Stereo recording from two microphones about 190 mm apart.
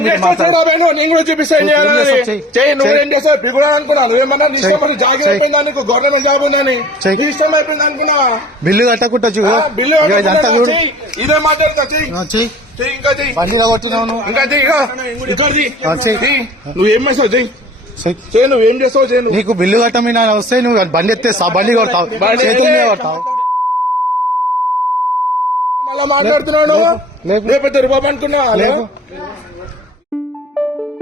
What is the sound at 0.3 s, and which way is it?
A man's voice, 25° right (ahead or behind).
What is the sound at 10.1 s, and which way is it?
A man's voice, 45° right (ahead or behind).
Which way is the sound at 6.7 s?
55° right (ahead or behind).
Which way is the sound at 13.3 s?
15° right (ahead or behind).